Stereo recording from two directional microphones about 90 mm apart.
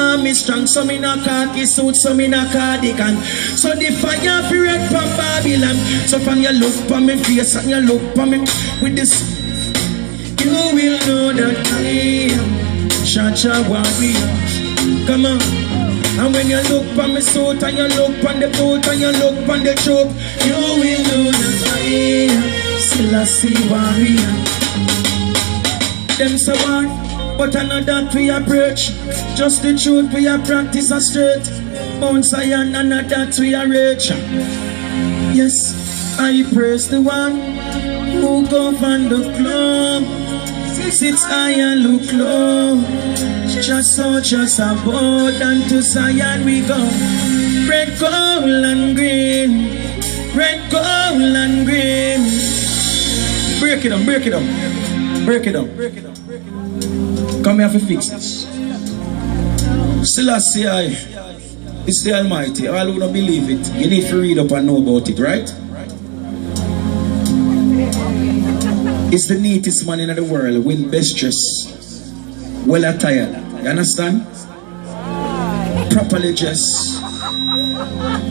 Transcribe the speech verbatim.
Me strong, so me not khaki suit, so me not cardigan. So the fire period from Babylon. So from your look for me face and your look for me with this, you will know that I am Shacha warrior. Come on. And when you look for me suit and you look on the boot and you look on the troop, you will know that I am Selassie warrior. Them say what? But I know that we approach. Just the truth we are practice a straight. Mount Zion and not that we are rich. Yes, I praise the one who governed the club. Sits high and look low. Just so just above and to Zion we go. Red, gold and green. Red, gold and green. Break it up, break it up. Break it up, break it up. Come here to fix this. Selassie I is the Almighty. All who don't believe it, you need to read up and know about it, right? It's the neatest man in the world, with best dress, well attired. You understand? Properly dressed.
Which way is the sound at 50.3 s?
35° right (ahead or behind).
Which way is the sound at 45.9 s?
30° right (ahead or behind).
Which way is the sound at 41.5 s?
35° right (ahead or behind).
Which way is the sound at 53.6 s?
30° right (ahead or behind).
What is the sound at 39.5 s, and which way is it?
Music, 25° right (ahead or behind).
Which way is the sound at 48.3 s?
30° right (ahead or behind).